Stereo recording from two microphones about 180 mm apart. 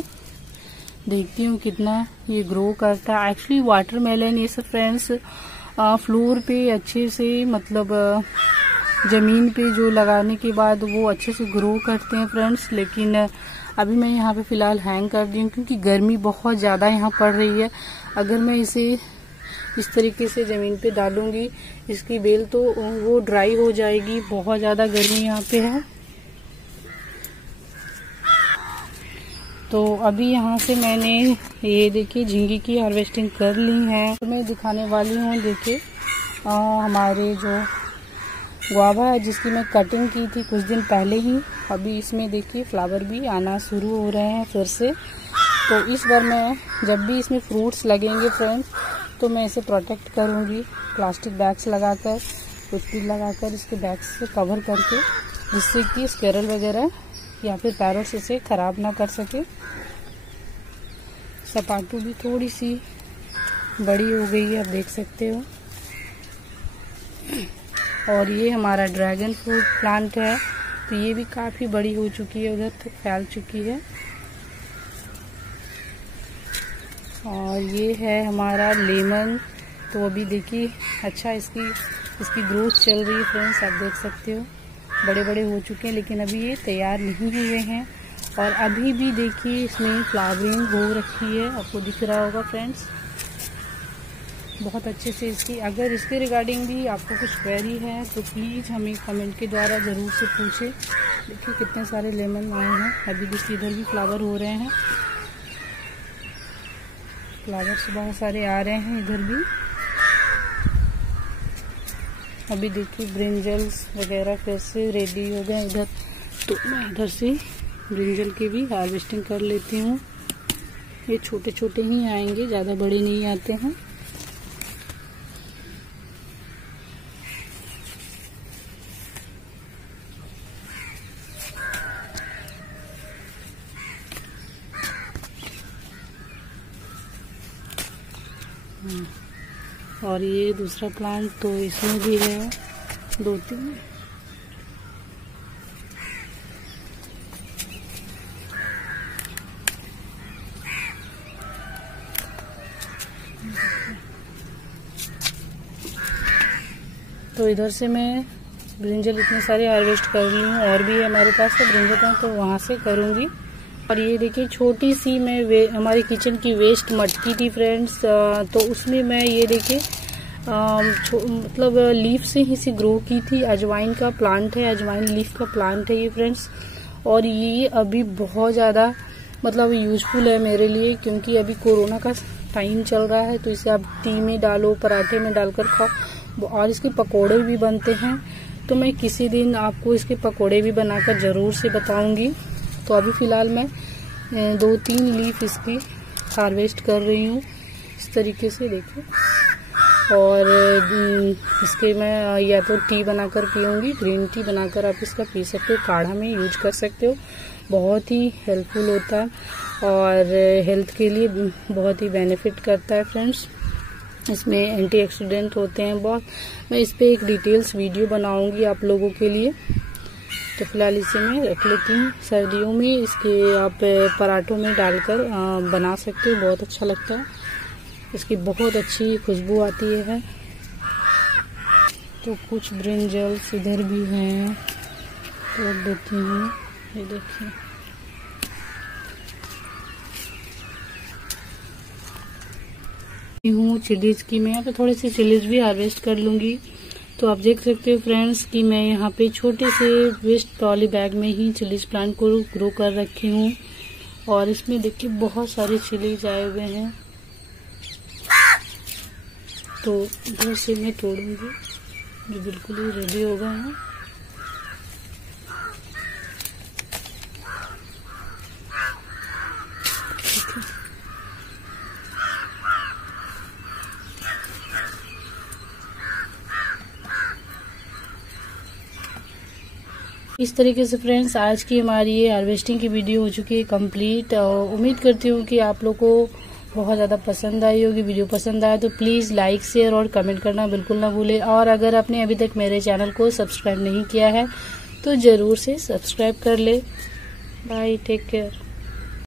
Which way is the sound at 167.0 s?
10° right (ahead or behind).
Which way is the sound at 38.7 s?
10° left (ahead or behind).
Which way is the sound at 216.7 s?
25° right (ahead or behind).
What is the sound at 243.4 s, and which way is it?
Speech, 15° left (ahead or behind).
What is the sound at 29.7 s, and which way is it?
Speech, 5° right (ahead or behind).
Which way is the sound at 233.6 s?
15° right (ahead or behind).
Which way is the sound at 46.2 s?
20° left (ahead or behind).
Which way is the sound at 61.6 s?
5° left (ahead or behind).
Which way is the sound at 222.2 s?
Centre (ahead or behind).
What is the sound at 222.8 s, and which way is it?
Speech, 25° right (ahead or behind).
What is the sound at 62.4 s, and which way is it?
Speech, 45° left (ahead or behind).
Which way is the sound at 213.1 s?
25° right (ahead or behind).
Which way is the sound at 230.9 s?
45° right (ahead or behind).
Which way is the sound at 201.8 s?
15° right (ahead or behind).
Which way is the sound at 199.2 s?
60° right (ahead or behind).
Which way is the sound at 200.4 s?
60° right (ahead or behind).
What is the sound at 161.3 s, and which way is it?
Speech, 30° right (ahead or behind).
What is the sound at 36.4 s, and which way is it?
Speech, 15° left (ahead or behind).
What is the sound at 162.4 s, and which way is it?
A woman's voice, 10° right (ahead or behind).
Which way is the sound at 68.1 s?
10° left (ahead or behind).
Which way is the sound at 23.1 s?
10° left (ahead or behind).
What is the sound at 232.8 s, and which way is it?
Speech, 5° right (ahead or behind).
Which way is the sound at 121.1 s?
15° right (ahead or behind).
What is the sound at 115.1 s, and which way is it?
Speech, 20° left (ahead or behind).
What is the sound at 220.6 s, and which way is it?
Speech, 20° right (ahead or behind).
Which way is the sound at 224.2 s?
15° right (ahead or behind).